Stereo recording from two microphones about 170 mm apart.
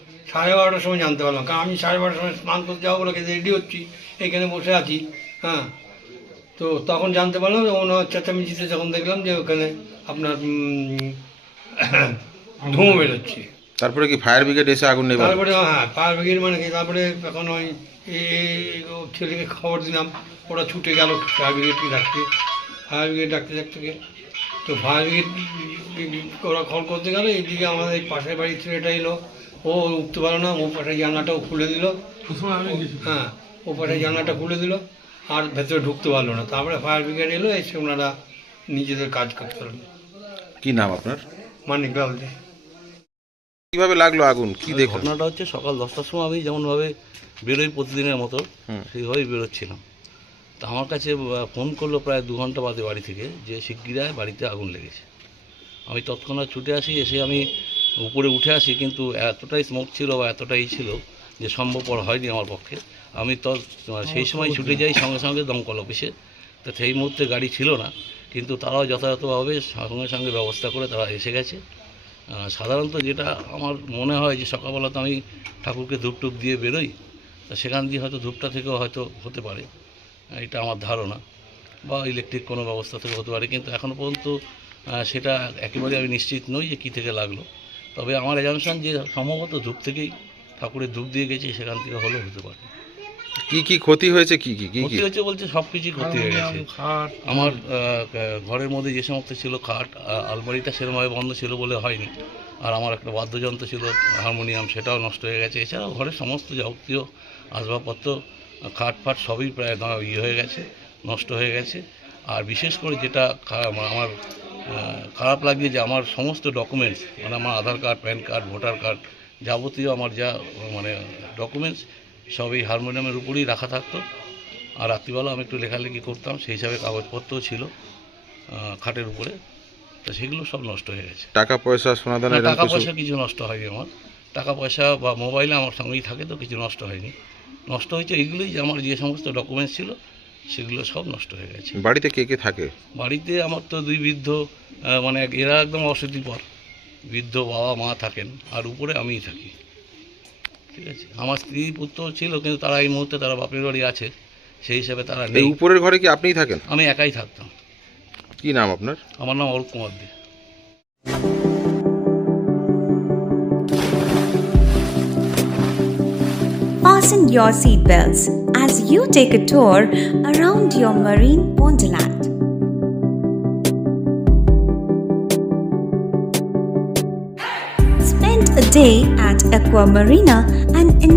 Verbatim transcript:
সাড়ে বারোটার সময় জানতে পারলাম, কারণ আমি সাড়ে বারোটার সময় স্নান করতে যাবো বলে রেডি হচ্ছি, এখানে বসে আছি। হ্যাঁ, তো তখন জানতে পারলাম যে ওনার চেঁচামেচিতে যখন দেখলাম যে ওখানে আপনার ধুঁয়ো বেরোচ্ছে। তারপরে কি ফায়ার ব্রিগেড এসে আগুন নেবে? তারপরে হ্যাঁ ফায়ার ব্রিগেড মানে কি, তারপরে এখন ওই ছেলেকে খবর দিলাম, ওরা ছুটে গেল ফায়ার ব্রিগেডকে ডাকতে, ফায়ার ব্রিগেড ডাকতে ডাকতে তো ফায়ার ব্রিগেড ওরা কল করতে গেল। এইদিকে আমাদের এই পাশের বাড়ির ছেলেটা এলো, ও উঠতে পারলো না, ও পাশে জানলাটাও খুলে দিল। হ্যাঁ, ও পাশে জানলাটা খুলে দিল, আর ভেতরে ঢুকতে পারলো না। তারপরে ফায়ার ব্রিগেড এলো, এসে ওনারা নিজেদের কাজ করতে পারলো। কী নাম আপনার? মানিকলাল দে। কীভাবে লাগলো আগুন, কী দেখো? ঘটনাটা হচ্ছে সকাল দশটার সময় আমি যেমনভাবে বেরোই প্রতিদিনের মতো, সেইভাবেই বেরোচ্ছিলাম। তা আমার কাছে ফোন করলো প্রায় দু ঘন্টা বাদে বাড়ি থেকে, যে শিগগিরায় বাড়িতে আগুন লেগেছে। আমি তৎক্ষণাৎ ছুটে আসি, এসে আমি উপরে উঠে আসি, কিন্তু এতটাই স্মোক ছিল বা এতটাই ছিল যে সম্ভবপর হয়নি আমার পক্ষে। আমি তো সেই সময় ছুটে যাই সঙ্গে সঙ্গে দমকল অফিসে। তা সেই মুহূর্তে গাড়ি ছিল না, কিন্তু তারাও যথাযথভাবে সঙ্গে সঙ্গে ব্যবস্থা করে তারা এসে গেছে। সাধারণত যেটা আমার মনে হয় যে সকালবেলা তো আমি ঠাকুরকে ধূপ টুপ দিয়ে বেরোই, তা সেখান দিয়ে হয়তো ধূপটা থেকেও হয়তো হতে পারে, এটা আমার ধারণা, বা ইলেকট্রিক কোনো ব্যবস্থা থেকে হতে পারে। কিন্তু এখনও পর্যন্ত সেটা একেবারে আমি নিশ্চিত নই যে কী থেকে লাগলো। তবে আমার অ্যাজাম্পশন যে সম্ভবত ধূপ থেকেই, ঠাকুরের ধূপ দিয়ে গেছি, সেখান থেকে হলেও হতে পারে। কি কি ক্ষতি হয়েছে? কি কি ক্ষতি হয়েছে বলছে সব কিছুই ক্ষতি হয়ে গেছে। আমার ঘরের মধ্যে যে সমস্ত ছিল, খাট, আলমারিটা সেরকমভাবে বন্ধ ছিল বলে হয়নি, আর আমার একটা বাদ্যযন্ত্র ছিল হারমোনিয়াম, সেটাও নষ্ট হয়ে গেছে। এছাড়াও ঘরের সমস্ত যাবতীয় আসবাবপত্র, খাট ফাট সবই প্রায় ইয়ে হয়ে গেছে, নষ্ট হয়ে গেছে। আর বিশেষ করে যেটা আমার খারাপ লাগে যে আমার সমস্ত ডকুমেন্টস, মানে আমার আধার card, pan card, voter card, যাবতীয় আমার যা মানে ডকুমেন্টস সবই হারমোনিয়ামের উপরেই রাখা থাকতো। আর রাত্রিবেলা আমি একটু লেখালেখি করতাম, সেই হিসাবে কাগজপত্রও ছিল খাটের উপরে, তো সেগুলো সব নষ্ট হয়ে গেছে। টাকা পয়সা, সোনাদানা? টাকা পয়সা কিছু নষ্ট হয়নি আমার, টাকা পয়সা বা মোবাইলে আমার সঙ্গেই থাকে, তো কিছু নষ্ট হয়নি। নষ্ট হয়েছে এইগুলোই যে আমার যে সমস্ত ডকুমেন্টস ছিল সেগুলো সব নষ্ট হয়ে গেছে। বাড়িতে কে কে থাকে? বাড়িতে আমার তো দুই বৃদ্ধ, মানে এরা একদম অশীতিপর বৃদ্ধ বাবা মা থাকেন, আর উপরে আমিই থাকি। ঠিক আছে, আমার স্ত্রী পুত্র ছিল, কিন্তু তারা এই মুহূর্তে তারা বাপের বাড়ি আছে, সেই হিসাবে তারা নেই। উপরের ঘরে কি আপনিই থাকেন? আমি একাই থাকতাম। কি নাম আপনার? আমার নাম অরূপ কুমার দে। Fasten your seat belts as you take a tour around your marine wonderland. Spend a day at Aqua Marina and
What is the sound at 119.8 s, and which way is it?
Speech, 15° left (ahead or behind).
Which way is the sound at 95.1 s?
20° left (ahead or behind).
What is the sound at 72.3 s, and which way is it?
A man's voice, 15° left (ahead or behind).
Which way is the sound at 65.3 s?
15° left (ahead or behind).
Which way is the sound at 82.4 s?
15° left (ahead or behind).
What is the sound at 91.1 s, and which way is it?
A man's voice, 55° left (ahead or behind).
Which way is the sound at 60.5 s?
55° left (ahead or behind).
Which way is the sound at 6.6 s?
10° left (ahead or behind).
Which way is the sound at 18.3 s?
60° left (ahead or behind).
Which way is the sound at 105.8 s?
15° left (ahead or behind).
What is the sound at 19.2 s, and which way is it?
A man's voice, 15° left (ahead or behind).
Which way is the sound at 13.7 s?
Centre (ahead or behind).